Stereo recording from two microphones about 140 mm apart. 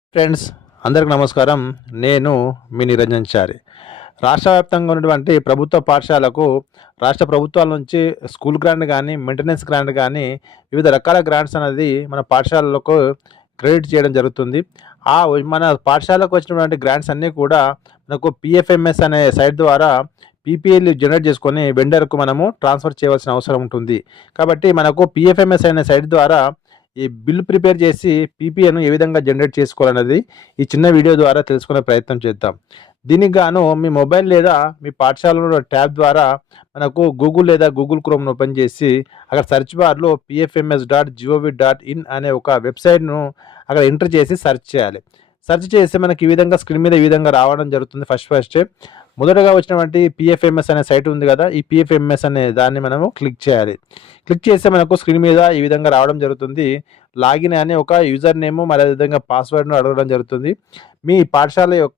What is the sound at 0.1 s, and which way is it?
Speech, 40° left (ahead or behind).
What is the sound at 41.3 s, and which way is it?
Speech, 40° left (ahead or behind).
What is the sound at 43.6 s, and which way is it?
Speech, 35° left (ahead or behind).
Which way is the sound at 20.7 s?
35° left (ahead or behind).